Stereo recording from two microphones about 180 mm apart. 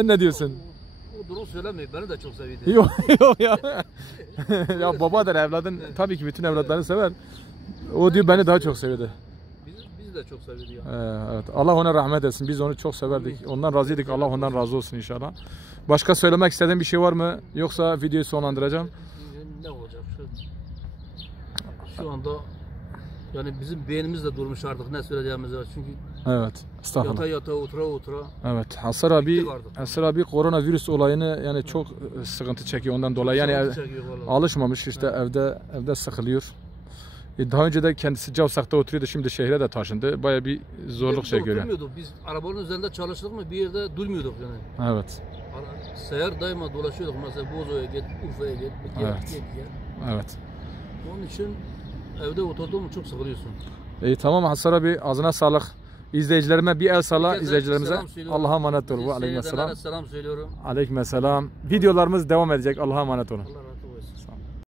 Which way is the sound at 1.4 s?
10° left (ahead or behind).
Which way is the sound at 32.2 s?
15° right (ahead or behind).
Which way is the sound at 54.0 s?
30° right (ahead or behind).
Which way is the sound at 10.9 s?
20° right (ahead or behind).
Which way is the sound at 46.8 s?
60° right (ahead or behind).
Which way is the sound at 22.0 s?
10° right (ahead or behind).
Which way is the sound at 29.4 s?
5° right (ahead or behind).